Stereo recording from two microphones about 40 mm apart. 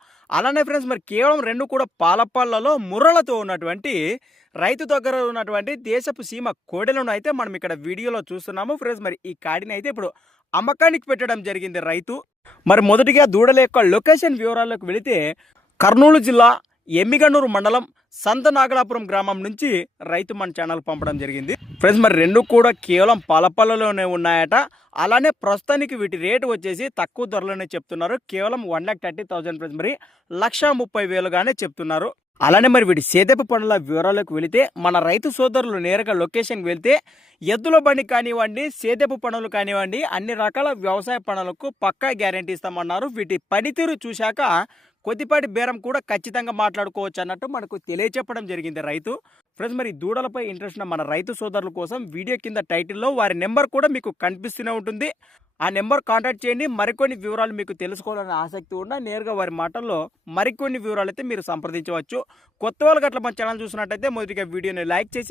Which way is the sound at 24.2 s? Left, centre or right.
Left.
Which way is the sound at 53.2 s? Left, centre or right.
Left.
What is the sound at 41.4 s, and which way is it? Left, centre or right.
Speech, centre.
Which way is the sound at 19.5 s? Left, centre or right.
Left.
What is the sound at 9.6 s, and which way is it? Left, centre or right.
Speech, left.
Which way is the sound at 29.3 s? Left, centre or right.
Left.